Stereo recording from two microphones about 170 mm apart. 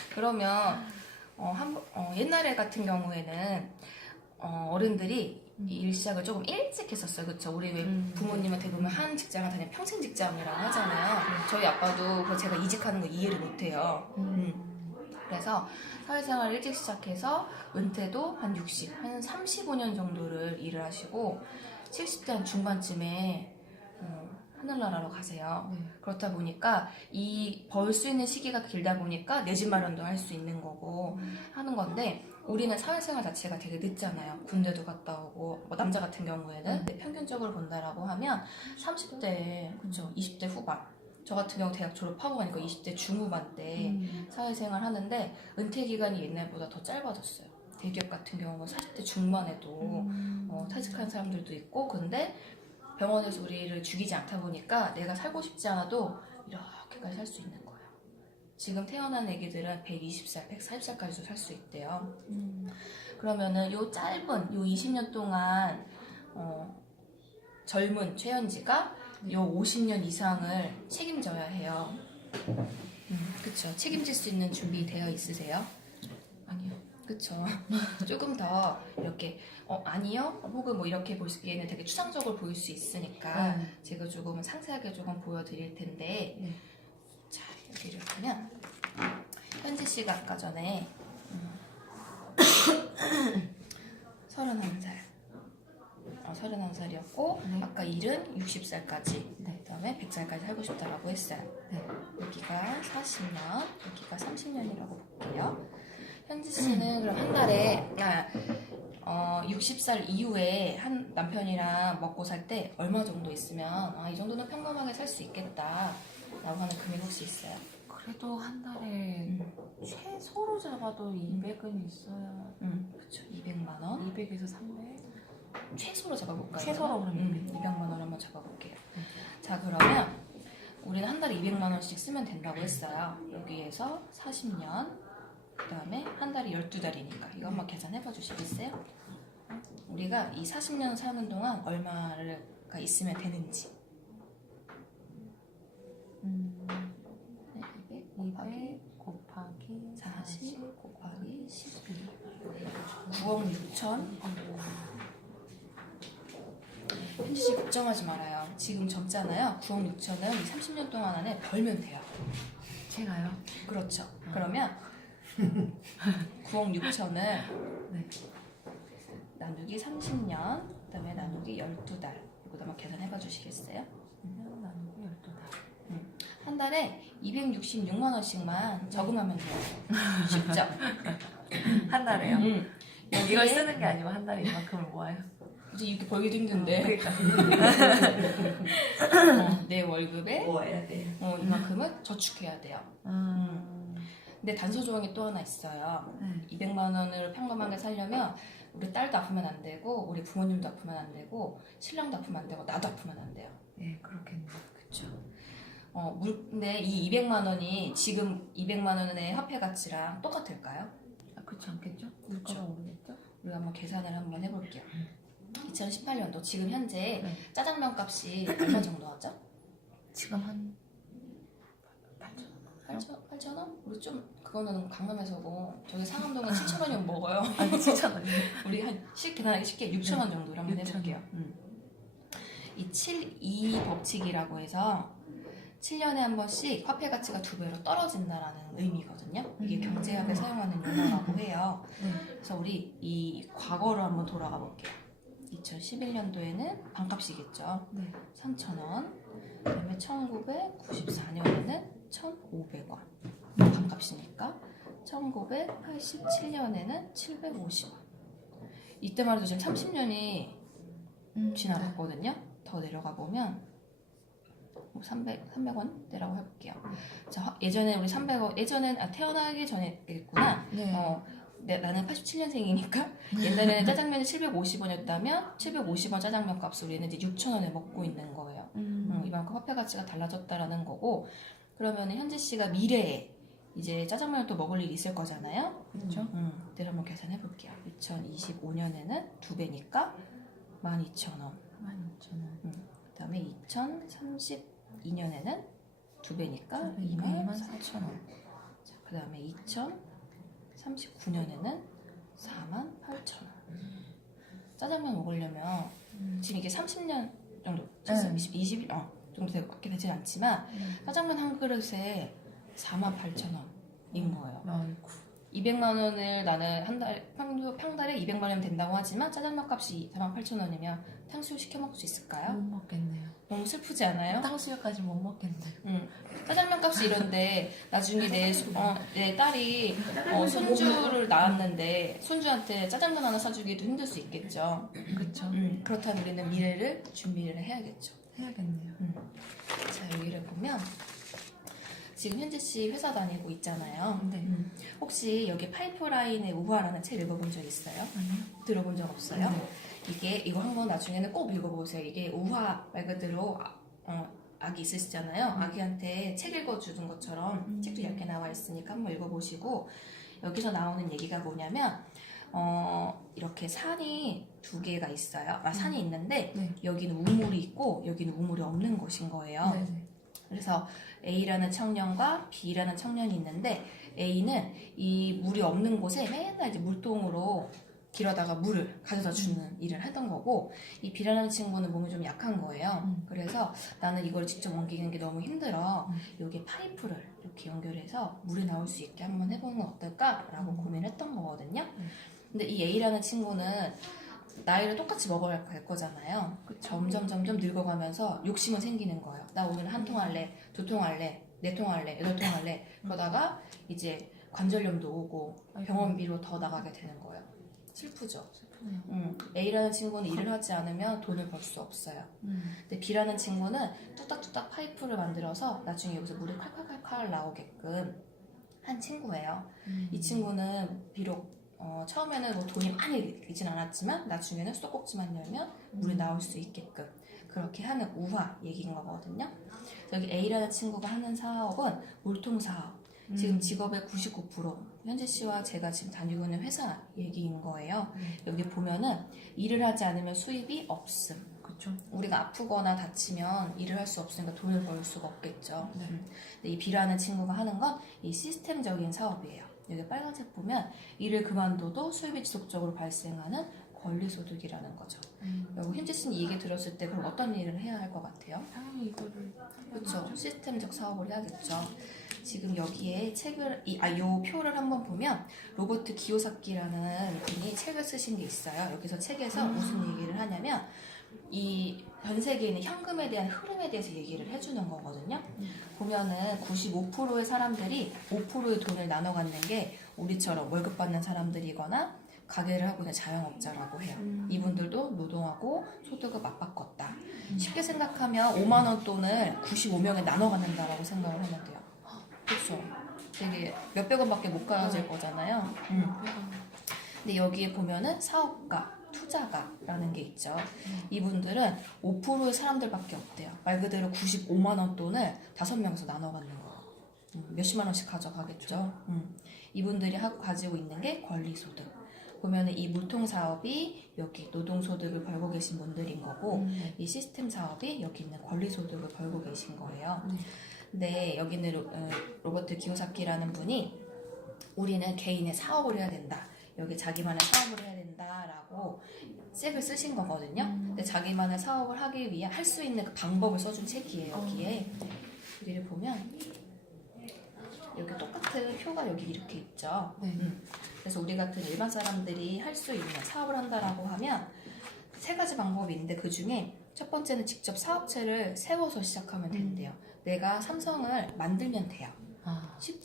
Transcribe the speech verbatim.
그러면 어, 한, 어, 옛날에 같은 경우에는 어, 어른들이 일 시작을 조금 일찍 했었어요. 그렇죠? 우리 왜 음. 부모님은 대부분 한 직장을 다니면 평생 직장이라고 하잖아요. 저희 아빠도 그거 제가 이직하는 거 이해를 못해요. 음. 음. 그래서 사회생활을 일찍 시작해서 은퇴도 한 육십, 한 삼십오 년 정도를 일을 하시고 칠십 대 한 중반쯤에 어, 하늘나라로 가세요. 음. 그렇다 보니까 이 벌 수 있는 시기가 길다 보니까 내 집 마련도 할 수 있는 거고 음. 하는 건데 우리는 사회생활 자체가 되게 늦잖아요. 군대도 갔다 오고 뭐 남자 같은 경우에는 음. 평균적으로 본다라고 하면 삼십 대, 그렇죠? 이십 대 후반. 저 같은 경우 대학 졸업하고 가니까 이십 대 중후반 때 음. 사회생활 하는데 은퇴 기간이 옛날보다 더 짧아졌어요. 대기업 같은 경우는 사십 대 중반에도 음. 어, 퇴직한 사람들도 있고 근데 병원에서 우리를 죽이지 않다 보니까 내가 살고 싶지 않아도 이렇게까지 살 수 있는 거예요. 지금 태어난 애기들은 백이십 살, 백사십 살까지도 살 수 있대요. 음. 그러면은 요 짧은 요 이십 년 동안 어, 젊은 최현지가 요 오십 년 이상을 책임져야 해요. 음, 그쵸. 책임질 수 있는 준비 되어 있으세요? 아니요. 그쵸. 조금 더 이렇게 어 아니요? 혹은 뭐 이렇게 보시기에는 되게 추상적으로 보일 수 있으니까 음. 제가 조금 상세하게 조금 보여드릴 텐데 음. 자, 여기를 보면 현지 씨가 아까 전에 음, 서른한 살 어, 서른한 살이었고 네. 아까 일은 육십 살까지 네. 그 다음에 백 살까지 살고 싶다라고 했어요. 네. 여기가 사십 년, 여기가 삼십 년이라고 볼게요. 현지 씨는 음. 그럼 한 달에 아, 어, 육십 살 이후에 한 남편이랑 먹고 살 때 얼마 정도 있으면 아, 이 정도는 평범하게 살 수 있겠다 라고 하는 금액 혹시 있어요? 그래도 한 달에 음. 최소로 잡아도 이백은 있어야 음, 그쵸. 이백만 원? 이백에서 삼백? 최소로 잡아볼까요? 최소로 그러면 음, 이백만 원 한번 잡아볼게요. 음. 자, 그러면 우리는 한 달에 이백만 원씩 쓰면 된다고 했어요. 여기에서 사십 년, 그 다음에 한 달이 열두 달이니까 이거 한번 계산해봐 주시겠어요? 우리가 이 사십 년 사는 동안 얼마가 있으면 되는지. 음, 네, 이백 곱하기, 곱하기 사십 곱하기 십이 구억 육천. 현지씨 걱정하지 말아요. 지금 젊잖아요. 구억 육천은 삼십 년 동안 안에 벌면 돼요. 제가요? 그렇죠. 어. 그러면 구억 육천을 네. 나누기 삼십 년, 그 다음에 나누기 열두 달 이거 한번 계산해봐 주시겠어요? 나누기 열두 달 음. 한 달에 이백육십육만 원씩만 적응하면 돼요. 쉽죠? 한 달에요? 음. 이걸 쓰는 게 아니고 한 달에 이만큼을 모아요? 이제 이렇게 벌기도 힘든데 어, 어, 내 월급에 모아야 돼. 어, 이만큼은 저축해야 돼요. 음. 근데 단서 조항이 또 하나 있어요. 네. 이백만 원을 평범하게 살려면 우리 딸도 아프면 안 되고 우리 부모님도 아프면 안 되고 신랑도 아프면 안 되고 나도 아프면 안 돼요. 네, 그렇겠네요. 그렇죠. 어, 물, 근데 이 이백만 원이 지금 이백만 원의 화폐 가치랑 똑같을까요? 아, 그렇지 않겠죠? 그렇죠. 모르겠죠? 우리가 한번 계산을 한번 해볼게요. 음. 이천십팔 년도 지금 현재 네. 짜장면 값이 얼마 정도 하죠? 지금 한 팔천 원? 우리 좀 그거는 강남에서고 저기 상암동은 칠천 원이면 먹어요. 아니 칠천 원이요? 우리 한 쉽게 계산하기 쉽게 육천 원 정도로 한번 해볼게요. 음. 이 칠 이 법칙이라고 해서 칠 년에 한 번씩 화폐 가치가 두 배로 떨어진다라는 의미거든요. 이게 음. 경제학에 사용하는 용어라고 해요. 네. 그래서 우리 이 과거로 한번 돌아가 볼게요. 이천십일 년도에는 반값이겠죠. 네. 삼천 원. 그 다음에 천구백구십사 년에는 천오백 원. 반값이니까. 천구백팔십칠 년에는 칠백오십 원. 이때만 해도 지금 삼십 년이 음, 지나갔거든요. 네. 더 내려가 보면 뭐 삼백, 삼백 원대라고 해볼게요. 자, 예전에 우리 삼백 원, 예전엔 아, 태어나기 전에겠구나. 네. 어, 네, 나는 팔십칠 년생이니까 옛날에는 짜장면이 칠백오십 원이었다면 칠백오십 원 짜장면 값을 우리는 이제 육천 원에 먹고 있는 거예요. 음. 음, 이만큼 화폐 가치가 달라졌다라는 거고, 그러면 현지 씨가 미래에 이제 짜장면을 또 먹을 일이 있을 거잖아요. 그렇죠? 음, 그때 한번 계산해 볼게요. 이천이십오 년에는 두 배니까 만 이천 원. 만 이천 원. 음, 그 다음에 이천삼십 이 년에는 두 배니까 이만 사천 원. 자, 그 다음에 이천삼십구 년에는 사만 팔천 원. 짜장면 먹으려면 음. 지금 이게 삼십 년 정도, 음. 이십 일 어, 정도 밖에 되진 않지만 음. 짜장면 한 그릇에 사만 팔천 원인 거예요. 아이고. 이백만 원을 나는 한 달, 평, 평달에 이백만 원 된다고 하지만 짜장면 값이 사만 팔천 원이면 탕수육 시켜 먹을 수 있을까요? 못 먹겠네요. 너무 슬프지 않아요? 탕수육까지 못 먹겠네요. 응. 짜장면 값이 이런데 나중에 내, 어, 내 딸이 어, 손주를 낳았는데 손주한테 짜장면 하나 사주기도 힘들 수 있겠죠. 그렇죠. 응. 그렇다면 우리는 미래를 준비를 해야겠죠. 해야겠네요. 응. 자, 여기를 보면 지금 현재 씨 회사 다니고 있잖아요. 네. 음. 혹시 여기 파이프라인의 우화라는 책 읽어본 적 있어요? 아니요. 들어본 적 없어요? 네. 이게 이거 한번 나중에는 꼭 읽어보세요. 이게 우화 말 그대로 아, 어, 아기 있으시잖아요. 음. 아기한테 책 읽어주는 것처럼 음. 책도 얇게 나와 있으니까 한번 읽어보시고 여기서 나오는 얘기가 뭐냐면 어, 이렇게 산이 두 개가 있어요. 아, 산이 있는데 네. 여기는 우물이 있고 여기는 우물이 없는 곳인 거예요. 네. 그래서 A라는 청년과 B라는 청년이 있는데 A는 이 물이 없는 곳에 맨날 이제 물통으로 길어다가 물을 가져다 주는 음. 일을 하던 거고 이 B라는 친구는 몸이 좀 약한 거예요. 음. 그래서 나는 이걸 직접 옮기는 게 너무 힘들어. 음. 여기에 파이프를 이렇게 연결해서 물이 나올 수 있게 한번 해보는 건 어떨까? 라고 음. 고민했던 거거든요. 음. 근데 이 A라는 친구는 나이를 똑같이 먹어야 할 거잖아요. 점점 점점 늙어가면서 욕심은 생기는 거예요. 나 오늘 한 통 할래, 두 통 할래, 네 통 할래, 여덟 통 할래. 그러다가 이제 관절염도 오고 병원비로 더 나가게 되는 거예요. 슬프죠? 슬프네요. 음, A라는 친구는 일을 하지 않으면 돈을 벌 수 없어요. 음. 근데 B라는 친구는 뚝딱뚝딱 파이프를 만들어서 나중에 여기서 물이 칼칼칼칼 나오게끔 한 친구예요. 음. 이 친구는 비록 어, 처음에는 뭐 돈이 많이 있진 않았지만 나중에는 수도꼭지만 열면 물이 나올 수 있게끔 그렇게 하는 우화 얘기인 거거든요. 여기 A라는 친구가 하는 사업은 물통 사업. 음. 지금 직업의 구십구 퍼센트 현재 씨와 제가 지금 다니고 있는 회사 얘기인 거예요. 음. 여기 보면은 일을 하지 않으면 수입이 없음. 그렇죠. 우리가 아프거나 다치면 일을 할 수 없으니까 돈을 벌 수가 없겠죠. 네. 음. 근데 이 B라는 친구가 하는 건 이 시스템적인 사업이에요. 여기 빨간색 보면 일을 그만둬도 수입이 지속적으로 발생하는 권리소득이라는 거죠. 음. 그리고 현재 씨는 이 얘기 들었을 때 그럼 어떤 일을 해야 할 것 같아요? 당연히 이거를 그렇죠. 시스템적 사업을 해야겠죠. 지금 여기에 책을 이, 아, 요 표를 한번 보면 로버트 기요사키라는 분이 책을 쓰신 게 있어요. 여기서 책에서 음. 무슨 얘기를 하냐면 이 전 세계에 있는 현금에 대한 흐름에 대해서 얘기를 해주는 거거든요. 음. 보면은 구십오 퍼센트의 사람들이 오 퍼센트의 돈을 나눠 갖는 게 우리처럼 월급 받는 사람들이거나 가게를 하고 있는 자영업자라고 해요. 음. 이분들도 노동하고 소득을 맞바꿨다. 음. 쉽게 생각하면 오만 원 돈을 구십오 명에 나눠 갖는다라고 생각을 하면 돼요. 그렇죠. 되게 몇백 원밖에 못 가질 거잖아요. 음. 근데 여기에 보면은 사업가, 투자가라는 게 있죠. 음. 이분들은 오 퍼센트의 사람들밖에 없대요. 말 그대로 구십오만 원 돈을 다섯 명에서 나눠 갖는 거. 음, 몇십만 원씩 가져가겠죠. 음. 이분들이 하고 가지고 있는 게 권리소득. 보면은 이 물통 사업이 여기 노동소득을 벌고 계신 분들인 거고, 음. 이 시스템 사업이 여기 있는 권리소득을 벌고 계신 거예요. 음. 근데 여기는 로, 어, 로버트 기요사키라는 분이 우리는 개인의 사업을 해야 된다. 여기 자기만의 사업을 해야 된다라고 책을 쓰신 거거든요. 음. 근데 자기만의 사업을 하기 위해 할 수 있는 그 방법을 써준 책이에요. 여기에 여기를 보면 여기 똑같은 표가 여기 이렇게 있죠. 네. 음. 그래서 우리 같은 일반 사람들이 할 수 있는 사업을 한다라고 하면 세 가지 방법이 있는데 그 중에 첫 번째는 직접 사업체를 세워서 시작하면 된대요. 음. 내가 삼성을 만들면 돼요. 아. 쉽지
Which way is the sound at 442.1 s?
50° left (ahead or behind).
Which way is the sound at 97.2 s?
40° left (ahead or behind).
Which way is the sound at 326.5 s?
45° left (ahead or behind).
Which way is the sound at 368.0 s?
50° left (ahead or behind).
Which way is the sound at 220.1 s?
15° right (ahead or behind).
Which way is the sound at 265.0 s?
45° left (ahead or behind).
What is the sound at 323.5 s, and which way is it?
Speech, 40° left (ahead or behind).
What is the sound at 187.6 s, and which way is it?
Speech, 15° right (ahead or behind).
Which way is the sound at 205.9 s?
35° left (ahead or behind).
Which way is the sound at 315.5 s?
45° left (ahead or behind).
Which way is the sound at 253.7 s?
40° left (ahead or behind).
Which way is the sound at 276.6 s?
40° left (ahead or behind).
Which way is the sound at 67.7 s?
35° left (ahead or behind).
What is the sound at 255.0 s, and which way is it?
A woman's voice, 45° left (ahead or behind).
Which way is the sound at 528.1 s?
40° left (ahead or behind).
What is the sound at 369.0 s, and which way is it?
Speech, 55° left (ahead or behind).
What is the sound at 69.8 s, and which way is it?
A woman's voice, 30° left (ahead or behind).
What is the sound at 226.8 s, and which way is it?
A woman's voice, 35° left (ahead or behind).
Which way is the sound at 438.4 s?
40° left (ahead or behind).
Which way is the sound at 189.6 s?
35° left (ahead or behind).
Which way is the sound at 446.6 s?
45° left (ahead or behind).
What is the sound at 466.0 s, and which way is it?
A woman's voice, 45° left (ahead or behind).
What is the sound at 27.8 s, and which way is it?
Speech, 30° left (ahead or behind).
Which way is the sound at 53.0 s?
40° left (ahead or behind).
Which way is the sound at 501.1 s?
45° left (ahead or behind).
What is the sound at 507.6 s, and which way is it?
A woman's voice, 45° left (ahead or behind).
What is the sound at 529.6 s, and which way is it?
A woman's voice, 50° left (ahead or behind).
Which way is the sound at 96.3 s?
40° left (ahead or behind).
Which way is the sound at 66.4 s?
35° left (ahead or behind).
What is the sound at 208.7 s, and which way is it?
A woman's voice, 40° left (ahead or behind).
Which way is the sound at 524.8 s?
45° left (ahead or behind).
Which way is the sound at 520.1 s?
45° left (ahead or behind).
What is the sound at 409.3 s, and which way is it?
A woman's voice, 45° left (ahead or behind).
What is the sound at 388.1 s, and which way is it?
Speech, 40° left (ahead or behind).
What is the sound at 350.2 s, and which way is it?
A woman's voice, 45° left (ahead or behind).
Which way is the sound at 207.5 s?
35° left (ahead or behind).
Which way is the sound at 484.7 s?
50° left (ahead or behind).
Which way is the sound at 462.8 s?
45° left (ahead or behind).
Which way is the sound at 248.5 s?
35° left (ahead or behind).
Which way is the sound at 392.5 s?
45° left (ahead or behind).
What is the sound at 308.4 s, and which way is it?
A woman's voice, 40° left (ahead or behind).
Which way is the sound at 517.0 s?
45° left (ahead or behind).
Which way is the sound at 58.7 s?
35° left (ahead or behind).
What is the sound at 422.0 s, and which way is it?
A woman's voice, 40° left (ahead or behind).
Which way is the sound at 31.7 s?
30° left (ahead or behind).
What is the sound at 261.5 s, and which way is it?
A woman's voice, 45° left (ahead or behind).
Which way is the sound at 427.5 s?
45° left (ahead or behind).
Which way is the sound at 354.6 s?
50° left (ahead or behind).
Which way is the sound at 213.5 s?
35° left (ahead or behind).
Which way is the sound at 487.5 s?
45° left (ahead or behind).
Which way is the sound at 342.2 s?
40° left (ahead or behind).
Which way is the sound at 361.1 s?
40° left (ahead or behind).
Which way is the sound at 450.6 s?
35° left (ahead or behind).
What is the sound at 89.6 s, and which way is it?
Speech, 35° left (ahead or behind).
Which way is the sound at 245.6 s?
40° left (ahead or behind).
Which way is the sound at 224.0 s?
35° left (ahead or behind).